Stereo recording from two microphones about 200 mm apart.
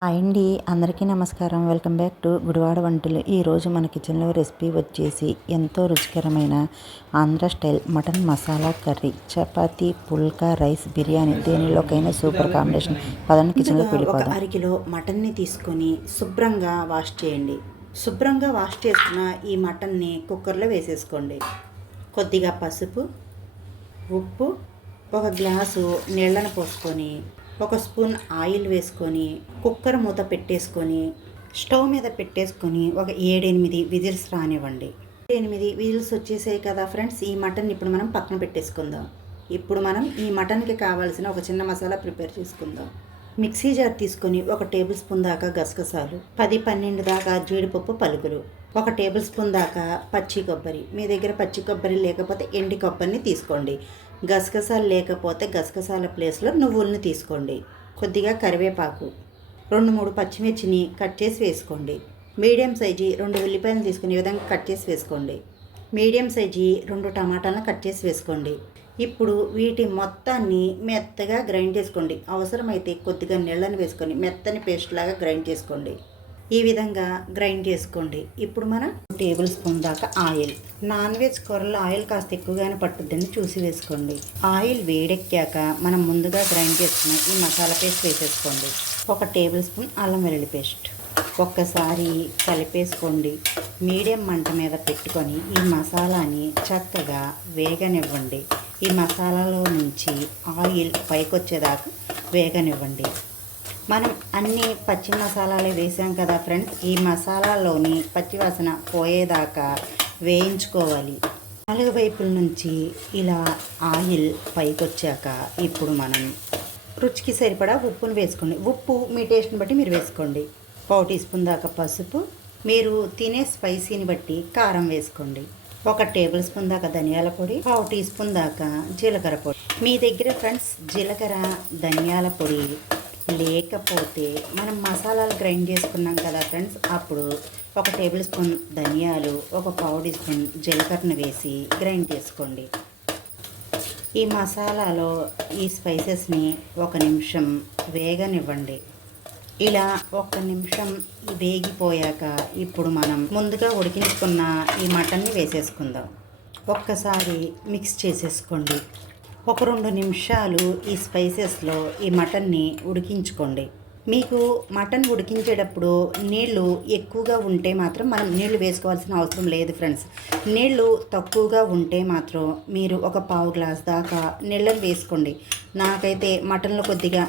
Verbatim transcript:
Hi అండి, అందరికీ నమస్కారం. వెల్కమ్ బ్యాక్ టు గుడివాడ వంటలు. ఈరోజు మన కిచెన్లో రెసిపీ వచ్చేసి ఎంతో రుచికరమైన Andhra style mutton masala curry, chapati, పుల్కా, రైస్, బిర్యానీ, దేనిలోకైనా సూపర్ కాంబినేషన్. పదండి కిచెన్లోకి వెళ్ళిపోదాం. అరకిలో మటన్ని తీసుకొని శుభ్రంగా వాష్ చేయండి. శుభ్రంగా వాష్ చేసుకున్న ఈ మటన్ని కుక్కర్లో వేసేసుకోండి. కొద్దిగా పసుపు, ఉప్పు, ఒక గ్లాసు నీళ్ళను పోసుకొని ఒక స్పూన్ ఆయిల్ వేసుకొని కుక్కర్ మూత పెట్టేసుకొని స్టవ్ మీద పెట్టేసుకొని ఒక ఏడెనిమిది విజిల్స్ రానివ్వండి. ఎనిమిది విజిల్స్ వచ్చేసాయి కదా ఫ్రెండ్స్, ఈ మటన్ ఇప్పుడు మనం పక్కన పెట్టేసుకుందాం. ఇప్పుడు మనం ఈ మటన్కి కావాల్సిన ఒక చిన్న మసాలా ప్రిపేర్ చేసుకుందాం. మిక్సీ జార్ తీసుకొని ఒక టేబుల్ స్పూన్ దాకా గసగసాలు, పది పన్నెండు దాకా జీడిపప్పు పలుకులు, ఒక టేబుల్ స్పూన్ దాకా పచ్చి కొబ్బరి. మీ దగ్గర పచ్చి కొబ్బరి లేకపోతే ఎండి కొబ్బరిని తీసుకోండి. గసగసాలు లేకపోతే గసగసాల ప్లేస్లో నువ్వుల్ని తీసుకోండి. కొద్దిగా కరివేపాకు, రెండు మూడు పచ్చిమిర్చిని కట్ చేసి వేసుకోండి. మీడియం సైజీ రెండు ఉల్లిపాయలు తీసుకునే విధంగా కట్ చేసి వేసుకోండి. మీడియం సైజీ రెండు టమాటాలను కట్ చేసి వేసుకోండి. ఇప్పుడు వీటి మొత్తాన్ని మెత్తగా గ్రైండ్ చేసుకోండి. అవసరమైతే కొద్దిగా నీళ్ళని వేసుకొని మెత్తని పేస్ట్ లాగా గ్రైండ్ చేసుకోండి. ఈ విధంగా గ్రైండ్ చేసుకోండి. ఇప్పుడు మనం టేబుల్ స్పూన్ దాకా ఆయిల్, నాన్ వెజ్ కూరల్లో ఆయిల్ కాస్త ఎక్కువగానే పట్టుద్దని చూసి వేసుకోండి. ఆయిల్ వేడెక్కాక మనం ముందుగా గ్రైండ్ చేసుకున్న ఈ మసాలా పేస్ట్ వేసేసుకోండి. ఒక టేబుల్ స్పూన్ అల్లం వెల్లుల్లి పేస్ట్ ఒక్కసారి కలిపేసుకోండి. మీడియం మంట మీద పెట్టుకొని ఈ మసాలాని చక్కగా వేగనివ్వండి. ఈ మసాలాలో నుంచి ఆయిల్ పైకి వచ్చేదాకా వేగనివ్వండి. మనం అన్ని పచ్చి మసాలాలు వేసాం కదా ఫ్రెండ్స్, ఈ మసాలాలోని పచ్చివాసన పోయేదాకా వేయించుకోవాలి. నాలుగు వైపుల నుంచి ఇలా ఆయిల్ పైకి వచ్చాక ఇప్పుడు మనం రుచికి సరిపడా ఉప్పును వేసుకోండి. ఉప్పు మీ టేస్ట్ని బట్టి మీరు వేసుకోండి. పావు టీ స్పూన్ దాకా పసుపు, మీరు తినే స్పైసీని బట్టి కారం వేసుకోండి. ఒక టేబుల్ స్పూన్ దాకా ధనియాల పొడి, పావు టీ స్పూన్ దాకా జీలకర్ర పొడి. మీ దగ్గర ఫ్రెండ్స్ జీలకర్ర ధనియాల పొడి లేకపోతే మనం మసాలాలు గ్రైండ్ చేసుకున్నాం కదా ఫ్రెండ్స్, అప్పుడు ఒక టేబుల్ స్పూన్ ధనియాలు, ఒక పావు టీ స్పూన్ జీలకర్రను వేసి గ్రైండ్ చేసుకోండి. ఈ మసాలాలో ఈ స్పైసెస్ని ఒక నిమిషం వేగనివ్వండి. ఇలా ఒక నిమిషం వేగిపోయాక ఇప్పుడు మనం ముందుగా ఉడికించుకున్న ఈ మటన్ని వేసేసుకుందాం. ఒక్కసారి మిక్స్ చేసేసుకోండి. ఒక రెండు నిమిషాలు ఈ స్పైసెస్లో ఈ మటన్ని ఉడికించుకోండి. మీకు మటన్ ఉడికించేటప్పుడు నీళ్లు ఎక్కువగా ఉంటే మాత్రం మనం నీళ్లు వేసుకోవాల్సిన అవసరం లేదు ఫ్రెండ్స్. నీళ్లు తక్కువగా ఉంటే మాత్రం మీరు ఒక పావు గ్లాస్ దాకా నీళ్ళని వేసుకోండి. నాకైతే మటన్లో కొద్దిగా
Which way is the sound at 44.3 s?
30° right (ahead or behind).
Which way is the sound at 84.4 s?
45° right (ahead or behind).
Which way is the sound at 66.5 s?
35° right (ahead or behind).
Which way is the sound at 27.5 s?
35° right (ahead or behind).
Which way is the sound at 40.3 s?
35° right (ahead or behind).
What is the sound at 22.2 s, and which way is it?
A woman's voice, 35° right (ahead or behind).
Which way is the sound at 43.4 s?
35° right (ahead or behind).